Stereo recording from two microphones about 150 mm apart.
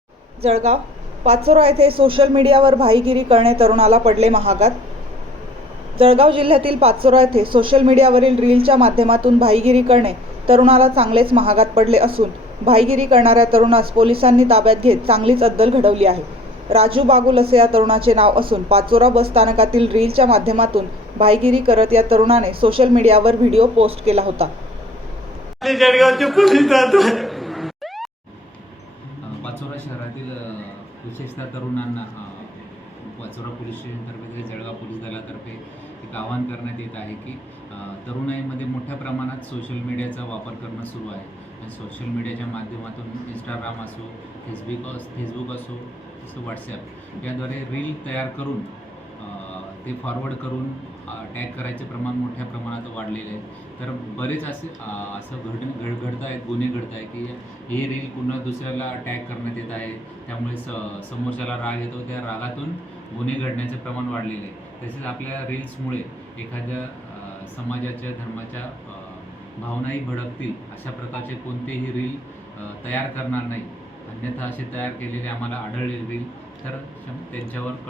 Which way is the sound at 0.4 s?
45° right (ahead or behind).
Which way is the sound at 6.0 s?
40° right (ahead or behind).